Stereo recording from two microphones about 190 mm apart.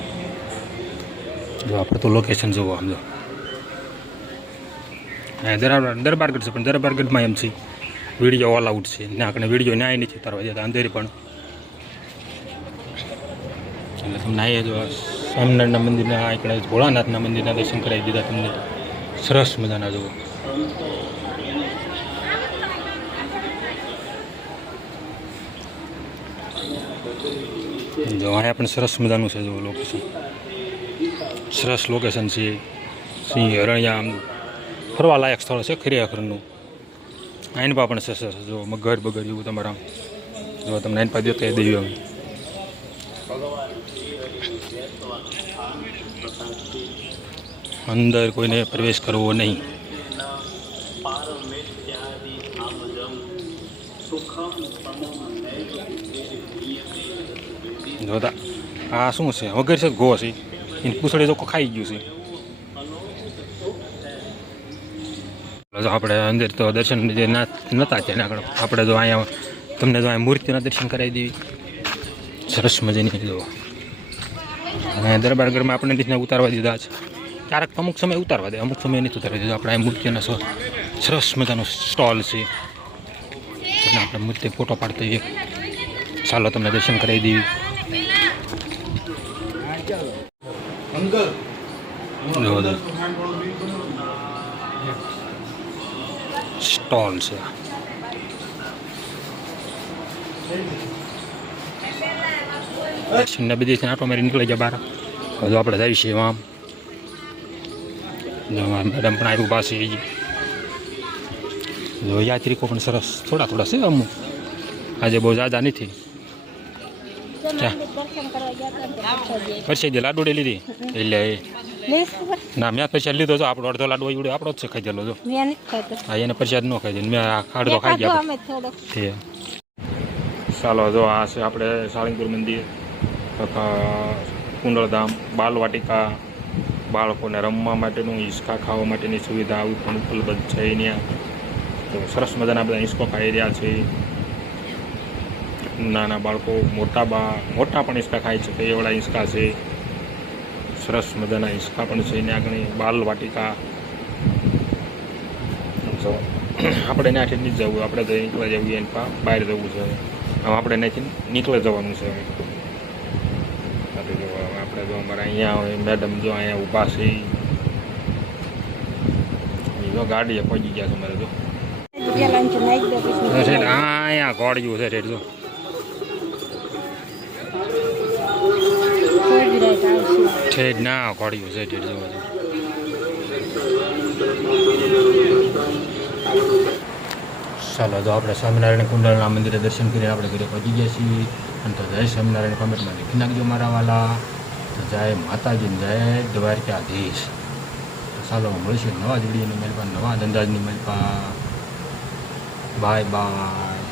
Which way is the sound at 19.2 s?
Centre (ahead or behind).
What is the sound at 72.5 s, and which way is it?
Speech, 20° left (ahead or behind).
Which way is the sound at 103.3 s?
Centre (ahead or behind).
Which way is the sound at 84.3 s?
5° left (ahead or behind).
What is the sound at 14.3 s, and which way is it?
A man's voice, centre (ahead or behind).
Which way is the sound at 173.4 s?
5° right (ahead or behind).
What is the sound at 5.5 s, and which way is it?
Speech, 10° left (ahead or behind).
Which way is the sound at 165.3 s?
5° right (ahead or behind).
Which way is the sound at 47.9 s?
Centre (ahead or behind).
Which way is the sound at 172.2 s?
55° right (ahead or behind).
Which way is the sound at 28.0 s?
15° left (ahead or behind).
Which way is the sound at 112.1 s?
15° right (ahead or behind).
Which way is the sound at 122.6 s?
Centre (ahead or behind).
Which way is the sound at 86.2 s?
5° left (ahead or behind).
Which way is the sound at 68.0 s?
15° left (ahead or behind).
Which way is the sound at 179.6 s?
45° right (ahead or behind).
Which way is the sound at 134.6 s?
5° right (ahead or behind).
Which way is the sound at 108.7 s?
Centre (ahead or behind).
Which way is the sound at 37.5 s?
10° left (ahead or behind).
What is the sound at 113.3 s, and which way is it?
Speech, 20° right (ahead or behind).